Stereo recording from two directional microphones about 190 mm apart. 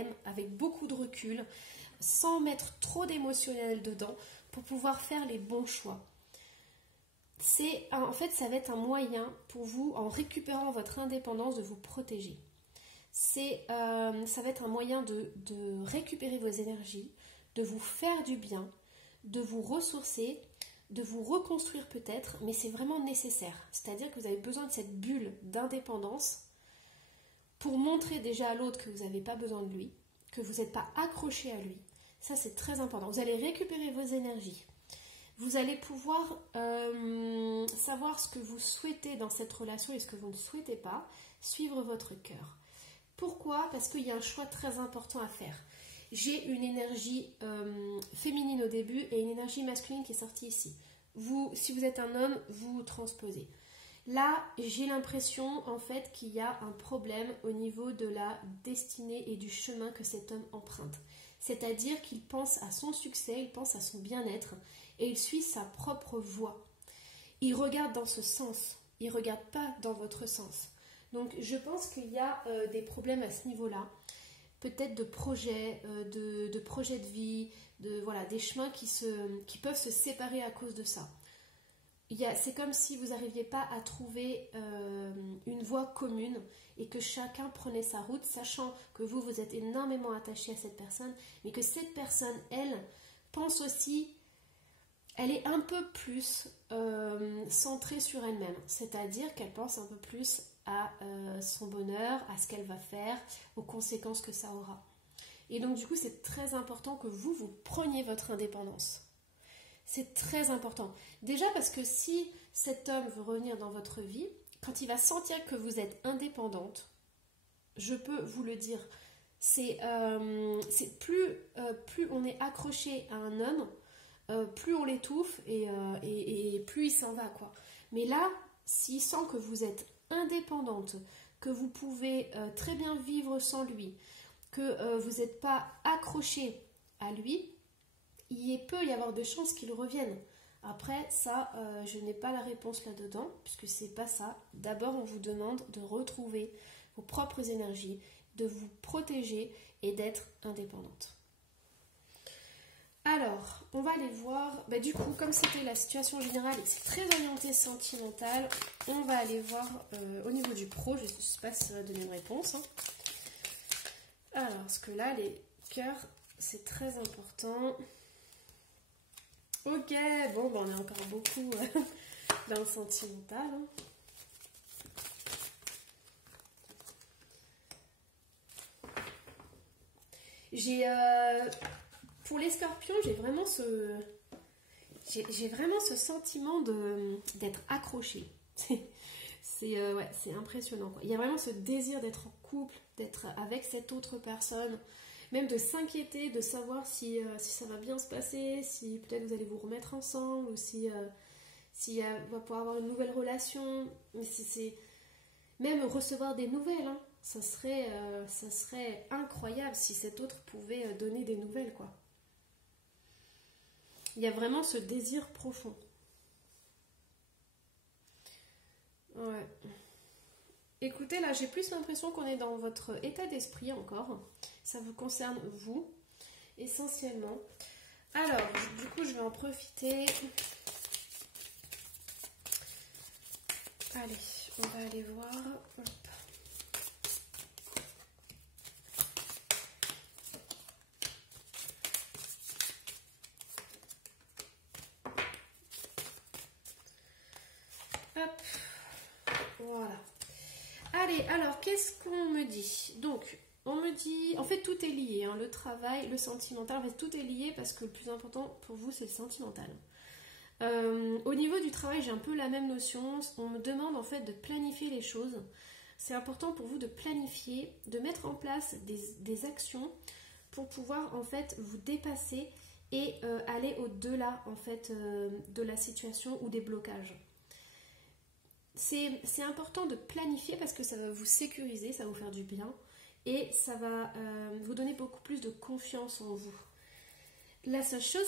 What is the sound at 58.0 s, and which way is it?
A woman's voice, 30° right (ahead or behind).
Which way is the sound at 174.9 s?
25° right (ahead or behind).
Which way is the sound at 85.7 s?
25° right (ahead or behind).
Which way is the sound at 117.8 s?
35° right (ahead or behind).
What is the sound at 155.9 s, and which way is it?
A woman's voice, 40° right (ahead or behind).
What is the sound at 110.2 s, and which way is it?
A woman's voice, 40° right (ahead or behind).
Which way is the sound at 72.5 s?
50° right (ahead or behind).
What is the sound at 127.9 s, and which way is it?
Speech, 35° right (ahead or behind).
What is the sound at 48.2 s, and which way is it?
A woman's voice, 30° right (ahead or behind).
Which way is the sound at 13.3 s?
35° right (ahead or behind).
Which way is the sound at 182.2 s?
45° right (ahead or behind).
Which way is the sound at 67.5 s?
35° right (ahead or behind).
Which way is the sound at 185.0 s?
50° right (ahead or behind).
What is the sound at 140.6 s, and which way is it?
Speech, 35° right (ahead or behind).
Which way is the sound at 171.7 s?
45° right (ahead or behind).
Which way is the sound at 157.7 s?
45° right (ahead or behind).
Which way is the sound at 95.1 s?
35° right (ahead or behind).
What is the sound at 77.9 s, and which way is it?
Speech, 25° right (ahead or behind).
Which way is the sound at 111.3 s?
40° right (ahead or behind).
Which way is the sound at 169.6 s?
50° right (ahead or behind).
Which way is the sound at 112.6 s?
30° right (ahead or behind).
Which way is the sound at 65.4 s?
35° right (ahead or behind).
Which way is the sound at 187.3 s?
40° right (ahead or behind).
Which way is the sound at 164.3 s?
50° right (ahead or behind).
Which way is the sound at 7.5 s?
35° right (ahead or behind).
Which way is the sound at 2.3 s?
35° right (ahead or behind).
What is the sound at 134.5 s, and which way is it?
Speech, 35° right (ahead or behind).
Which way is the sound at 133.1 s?
35° right (ahead or behind).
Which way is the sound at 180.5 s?
45° right (ahead or behind).